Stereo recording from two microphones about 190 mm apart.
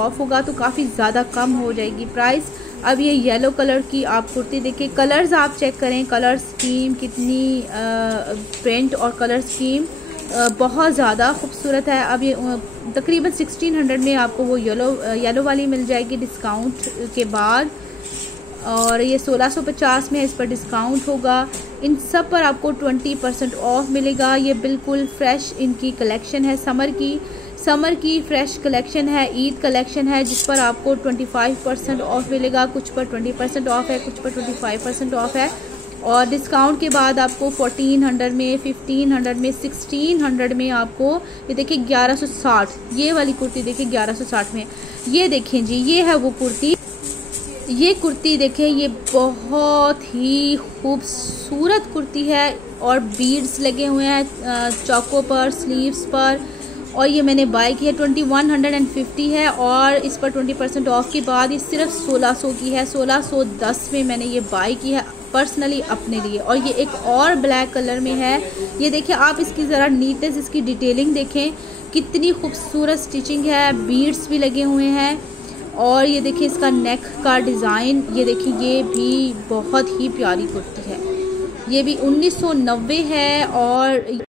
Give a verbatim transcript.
Of होगा तो काफ़ी ज़्यादा कम हो जाएगी प्राइस। अब ये येलो कलर की आप कुर्ती देखिए, कलर्स आप चेक करें, कलर स्कीम कितनी प्रिंट और कलर स्कीम बहुत ज़्यादा खूबसूरत है। अब ये तकरीबन सिक्सटीन हंड्रेड में आपको वो येलो येलो वाली मिल जाएगी डिस्काउंट के बाद, और ये सोलह सौ पचास में इस पर डिस्काउंट होगा। इन सब पर आपको ट्वेंटी परसेंट ऑफ मिलेगा। ये बिल्कुल फ्रेश इनकी कलेक्शन है, समर की समर की फ्रेश कलेक्शन है, ईद कलेक्शन है, जिस पर आपको पच्चीस परसेंट ऑफ मिलेगा। कुछ पर बीस परसेंट ऑफ है, कुछ पर पच्चीस परसेंट ऑफ है, और डिस्काउंट के बाद आपको फोर्टीन हंड्रेड में, फिफ्टीन हंड्रेड में, सिक्सटीन हंड्रेड में आपको ये देखिए ग्यारह सौ साठ, ये वाली कुर्ती देखिए ग्यारह सौ साठ में। ये देखें जी, ये है वो कुर्ती, ये कुर्ती देखें, ये बहुत ही खूबसूरत कुर्ती है और बीड्स लगे हुए हैं चौकों पर, स्लीव्स पर, और ये मैंने बाय की है twenty one hundred and fifty है, और इस पर ट्वेंटी परसेंट ऑफ के बाद ये सिर्फ सोलह सौ की है। सोलह सौ दस में मैंने ये बाय की है पर्सनली अपने लिए। और ये एक और ब्लैक कलर में है, ये देखिए आप इसकी ज़रा नीटनेस, इसकी डिटेलिंग देखें, कितनी खूबसूरत स्टिचिंग है, बीड्स भी लगे हुए हैं, और ये देखिए इसका नेक का डिज़ाइन, ये देखिए ये भी बहुत ही प्यारी कुर्ती है। ये भी उन्नीस सौ नब्बे है, और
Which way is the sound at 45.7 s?
5° left (ahead or behind).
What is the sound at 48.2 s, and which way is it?
Speech, 50° right (ahead or behind).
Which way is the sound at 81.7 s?
Centre (ahead or behind).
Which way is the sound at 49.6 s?
Centre (ahead or behind).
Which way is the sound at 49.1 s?
25° right (ahead or behind).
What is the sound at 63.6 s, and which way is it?
A woman's voice, centre (ahead or behind).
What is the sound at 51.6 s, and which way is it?
A woman's voice, 5° left (ahead or behind).